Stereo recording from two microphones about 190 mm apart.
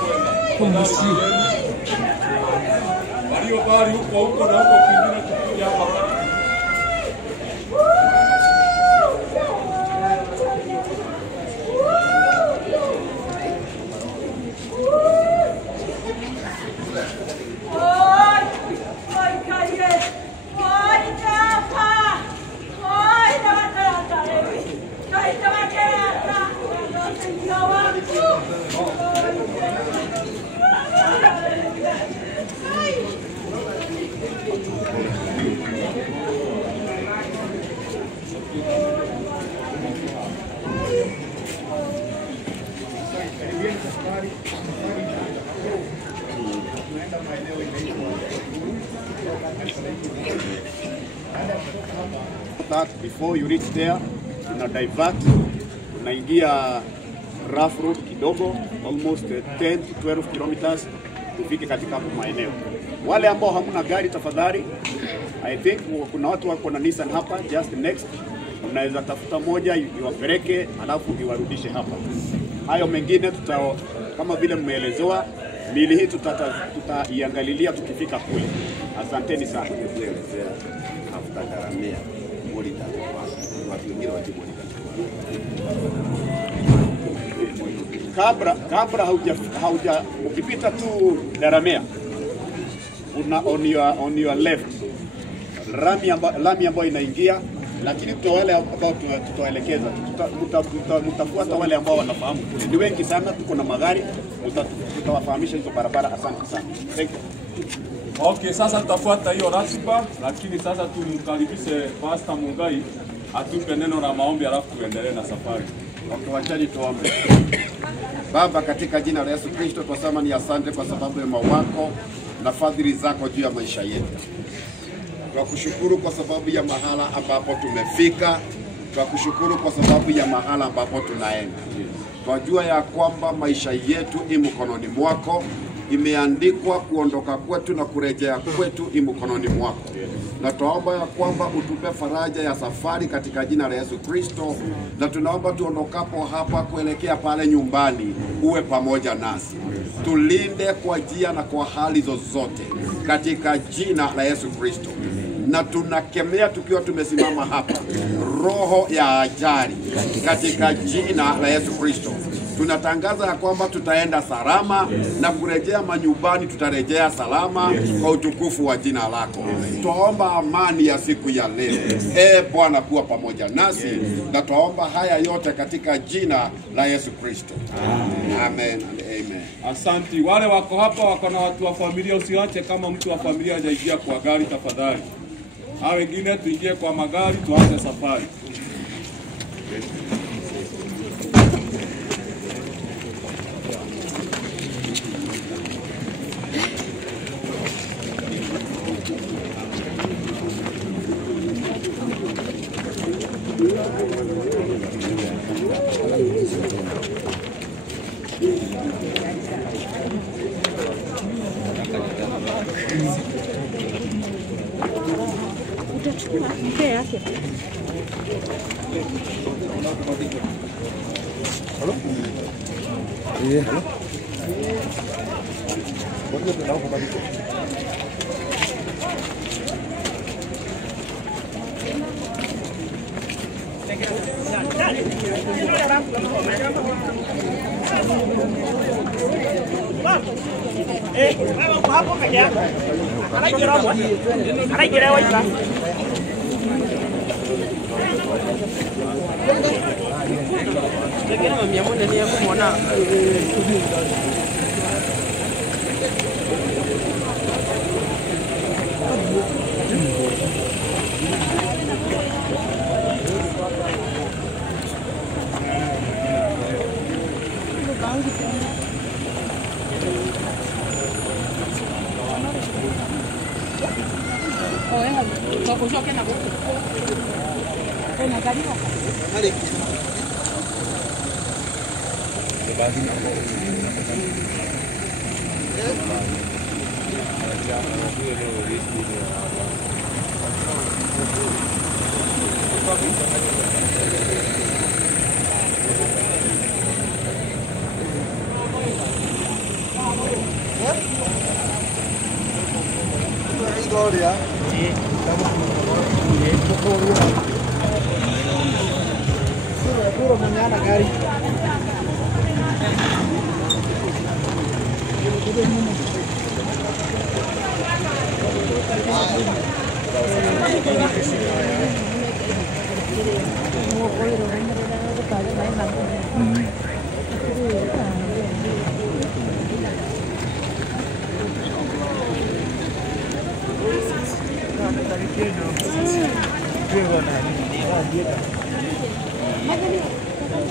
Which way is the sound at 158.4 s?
Centre (ahead or behind).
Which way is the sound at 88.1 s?
Centre (ahead or behind).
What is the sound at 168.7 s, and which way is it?
A man's voice, centre (ahead or behind).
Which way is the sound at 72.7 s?
Centre (ahead or behind).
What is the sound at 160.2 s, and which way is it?
A man's voice, centre (ahead or behind).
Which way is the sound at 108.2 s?
15° right (ahead or behind).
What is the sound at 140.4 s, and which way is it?
A man's voice, 5° left (ahead or behind).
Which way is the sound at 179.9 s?
45° right (ahead or behind).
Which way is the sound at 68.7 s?
Centre (ahead or behind).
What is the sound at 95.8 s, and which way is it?
Speech, 10° right (ahead or behind).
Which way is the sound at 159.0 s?
Centre (ahead or behind).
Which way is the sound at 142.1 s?
5° left (ahead or behind).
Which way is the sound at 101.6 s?
Centre (ahead or behind).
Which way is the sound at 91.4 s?
Centre (ahead or behind).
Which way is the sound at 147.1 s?
Centre (ahead or behind).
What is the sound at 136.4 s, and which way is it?
A man's voice, centre (ahead or behind).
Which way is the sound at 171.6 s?
65° right (ahead or behind).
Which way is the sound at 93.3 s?
Centre (ahead or behind).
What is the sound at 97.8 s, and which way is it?
Speech, 60° right (ahead or behind).